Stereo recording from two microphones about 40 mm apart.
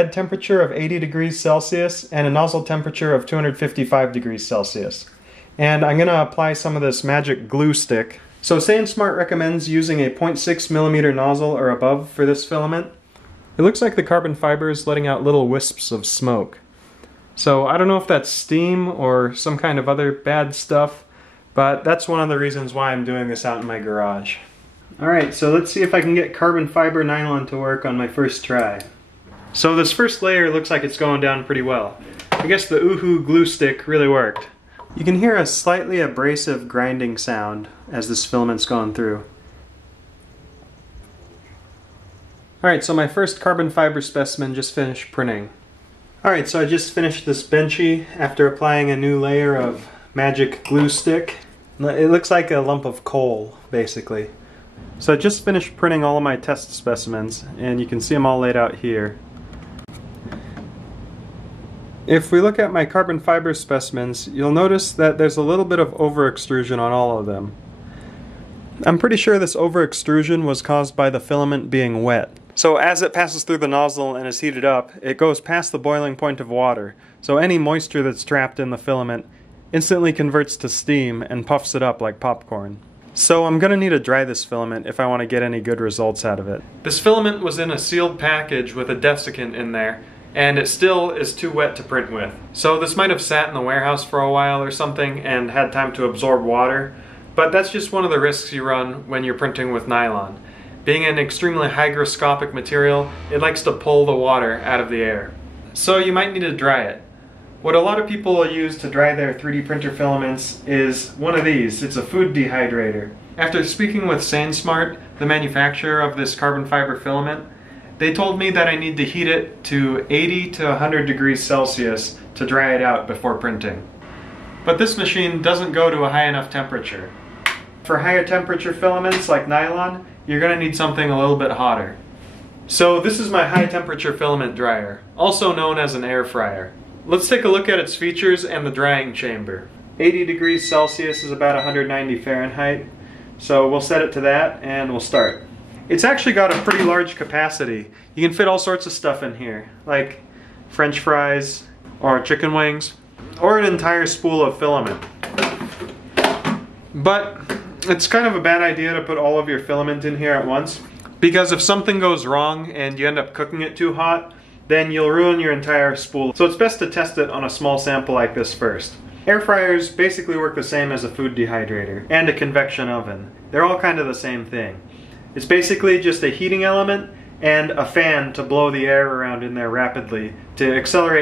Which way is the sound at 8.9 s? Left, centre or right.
Centre.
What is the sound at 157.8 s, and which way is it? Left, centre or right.
Speech, right.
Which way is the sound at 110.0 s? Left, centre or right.
Right.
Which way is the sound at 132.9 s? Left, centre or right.
Centre.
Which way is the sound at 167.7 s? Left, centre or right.
Right.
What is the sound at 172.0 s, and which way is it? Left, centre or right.
A man's voice, right.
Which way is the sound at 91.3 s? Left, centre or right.
Centre.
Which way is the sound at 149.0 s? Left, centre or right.
Centre.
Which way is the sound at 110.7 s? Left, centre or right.
Centre.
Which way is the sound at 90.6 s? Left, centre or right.
Right.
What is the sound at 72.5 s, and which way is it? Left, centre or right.
Speech, right.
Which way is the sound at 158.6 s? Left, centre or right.
Centre.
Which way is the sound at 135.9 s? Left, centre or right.
Right.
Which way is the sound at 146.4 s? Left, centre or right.
Centre.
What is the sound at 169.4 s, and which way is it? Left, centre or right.
A man's voice, right.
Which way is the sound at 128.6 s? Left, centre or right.
Right.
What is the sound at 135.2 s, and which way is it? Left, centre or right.
Speech, right.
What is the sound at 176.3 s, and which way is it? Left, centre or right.
A man's voice, right.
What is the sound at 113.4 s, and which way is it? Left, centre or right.
Speech, right.